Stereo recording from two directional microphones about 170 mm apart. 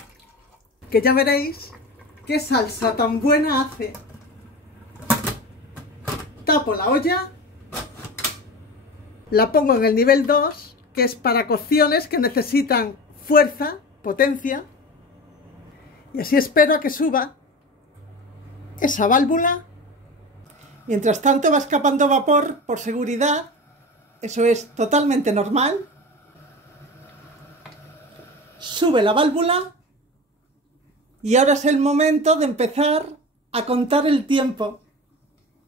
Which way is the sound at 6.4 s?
60° left (ahead or behind).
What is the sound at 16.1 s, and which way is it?
A woman's voice, 60° left (ahead or behind).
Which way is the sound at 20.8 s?
45° right (ahead or behind).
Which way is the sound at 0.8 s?
60° left (ahead or behind).